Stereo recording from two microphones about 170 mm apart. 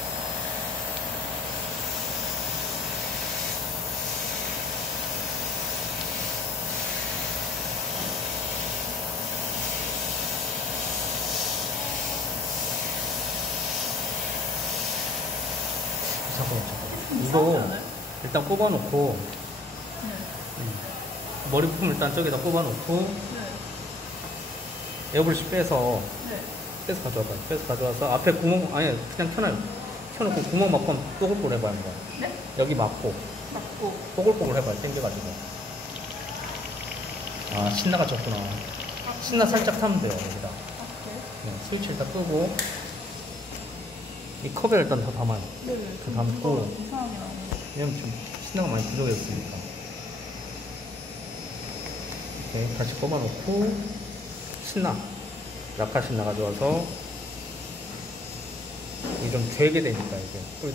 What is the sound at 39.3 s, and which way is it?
Speech, 25° right (ahead or behind).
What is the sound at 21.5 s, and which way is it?
Speech, 15° right (ahead or behind).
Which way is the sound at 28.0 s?
15° right (ahead or behind).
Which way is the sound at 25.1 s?
15° right (ahead or behind).